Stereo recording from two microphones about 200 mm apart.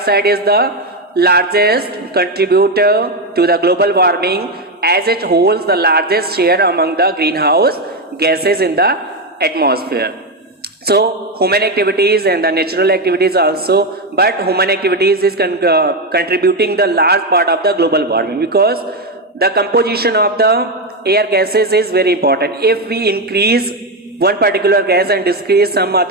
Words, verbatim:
Dioxide is the largest contributor to the global warming as it holds the largest share among the greenhouse gases in the atmosphere. So human activities and the natural activities also, but human activities is con uh, contributing the large part of the global warming, because the composition of the air gases is very important. If we increase one particular gas and decrease some other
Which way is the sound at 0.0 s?
50° right (ahead or behind).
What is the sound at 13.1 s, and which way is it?
A man's voice, 50° right (ahead or behind).